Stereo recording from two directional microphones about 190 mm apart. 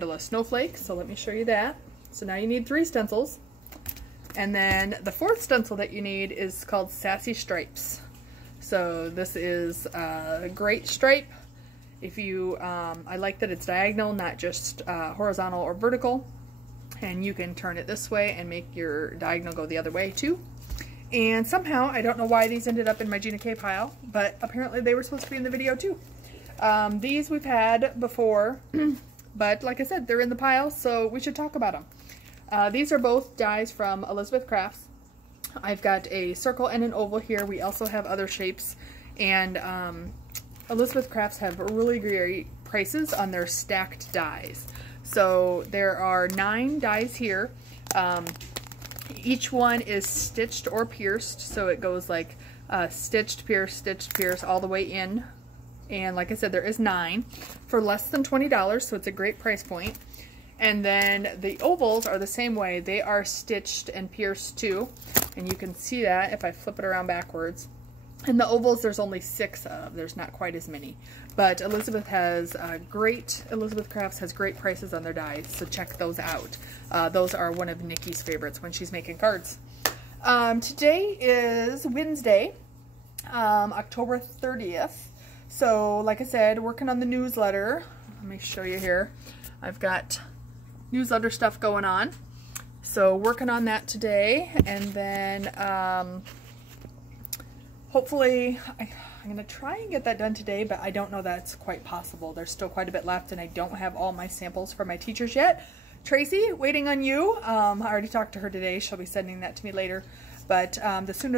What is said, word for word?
a snowflake, so let me show you that. So now you need three stencils. And then the fourth stencil that you need is called Sassy Stripes. So this is a great stripe. If you, um, I like that it's diagonal, not just uh, horizontal or vertical. And you can turn it this way and make your diagonal go the other way too. And somehow, I don't know why these ended up in my Gina K pile, but apparently they were supposed to be in the video too. Um, these we've had before, but like I said, they're in the pile, so we should talk about them. Uh, these are both dies from Elizabeth Crafts. I've got a circle and an oval here. We also have other shapes, and um, Elizabeth Crafts have really great prices on their stacked dies. So there are nine dies here. Um, each one is stitched or pierced, so it goes like uh, stitched, pierced, stitched, pierced all the way in. And like I said, there is nine for less than twenty dollars, so it's a great price point. And then the ovals are the same way. They are stitched and pierced too. And you can see that if I flip it around backwards. And the ovals, there's only six of. There's not quite as many. But Elizabeth has uh, great, Elizabeth Crafts has great prices on their dies, so check those out. Uh, those are one of Nikki's favorites when she's making cards. Um, today is Wednesday, um, October thirtieth. So like I said, working on the newsletter. Let me show you here. I've got newsletter stuff going on. So working on that today, and then um, hopefully I, I'm going to try and get that done today, but I don't know that's quite possible. There's still quite a bit left, and I don't have all my samples for my teachers yet. Tracy, waiting on you. Um, I already talked to her today. She'll be sending that to me later, but um, the sooner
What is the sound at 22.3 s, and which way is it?
Speech, 15° left (ahead or behind).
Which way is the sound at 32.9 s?
20° left (ahead or behind).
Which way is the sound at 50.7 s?
15° left (ahead or behind).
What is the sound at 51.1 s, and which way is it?
Speech, 25° left (ahead or behind).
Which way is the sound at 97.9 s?
15° left (ahead or behind).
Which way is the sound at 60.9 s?
20° left (ahead or behind).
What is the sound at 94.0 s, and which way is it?
A woman's voice, 20° left (ahead or behind).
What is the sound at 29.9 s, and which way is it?
Speech, 15° left (ahead or behind).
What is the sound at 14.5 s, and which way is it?
Speech, 15° left (ahead or behind).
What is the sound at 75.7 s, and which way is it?
Speech, 15° left (ahead or behind).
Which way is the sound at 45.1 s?
15° left (ahead or behind).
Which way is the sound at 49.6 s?
25° left (ahead or behind).